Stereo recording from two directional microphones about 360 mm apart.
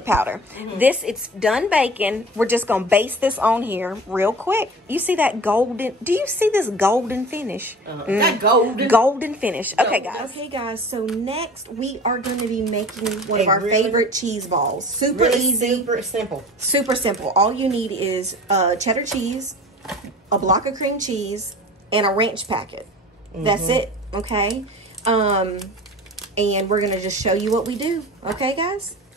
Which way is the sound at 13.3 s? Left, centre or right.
Centre.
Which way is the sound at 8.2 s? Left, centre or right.
Right.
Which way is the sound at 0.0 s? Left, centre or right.
Centre.